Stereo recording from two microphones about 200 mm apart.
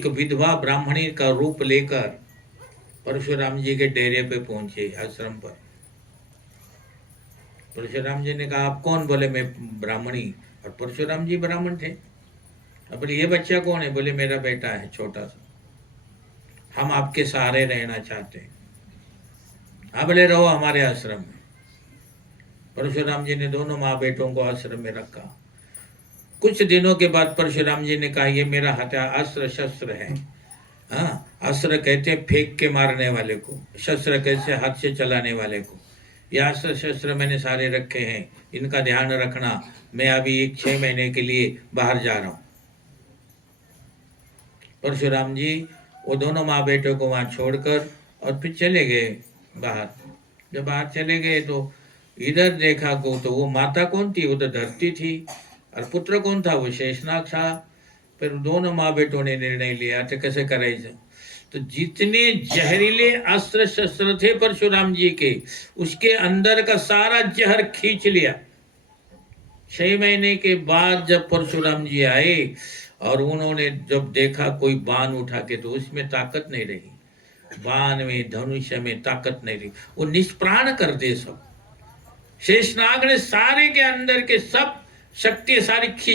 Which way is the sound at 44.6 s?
55° right (ahead or behind).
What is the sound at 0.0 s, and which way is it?
Speech, 50° right (ahead or behind).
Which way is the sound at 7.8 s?
55° right (ahead or behind).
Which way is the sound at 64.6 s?
50° right (ahead or behind).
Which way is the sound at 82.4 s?
50° right (ahead or behind).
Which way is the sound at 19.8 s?
55° right (ahead or behind).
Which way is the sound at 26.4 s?
50° right (ahead or behind).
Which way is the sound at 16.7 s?
50° right (ahead or behind).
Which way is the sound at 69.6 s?
50° right (ahead or behind).